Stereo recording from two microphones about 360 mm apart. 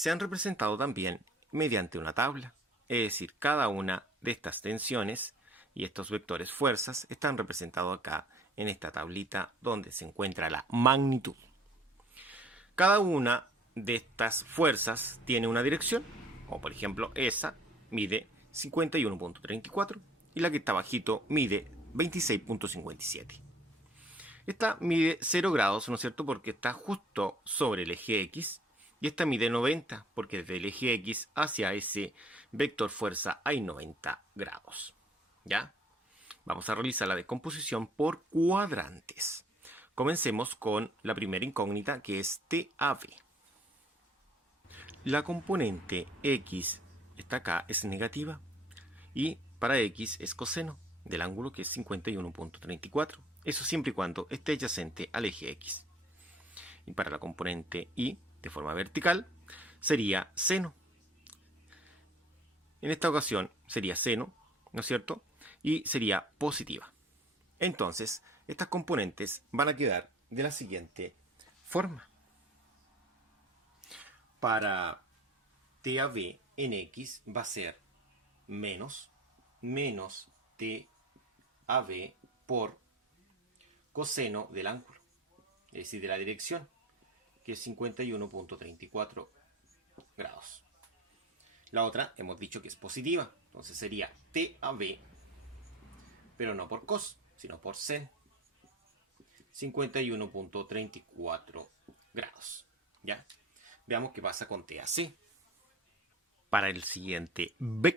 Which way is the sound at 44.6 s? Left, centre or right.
Centre.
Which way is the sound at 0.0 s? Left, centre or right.
Centre.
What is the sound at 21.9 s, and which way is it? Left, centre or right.
Speech, centre.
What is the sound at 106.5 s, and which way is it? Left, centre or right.
Speech, centre.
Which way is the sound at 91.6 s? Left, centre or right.
Right.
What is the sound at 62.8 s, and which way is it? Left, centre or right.
Speech, centre.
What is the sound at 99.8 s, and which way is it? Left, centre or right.
Speech, right.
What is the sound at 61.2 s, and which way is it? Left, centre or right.
Chewing, centre.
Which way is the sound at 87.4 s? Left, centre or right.
Right.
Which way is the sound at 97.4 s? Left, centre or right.
Right.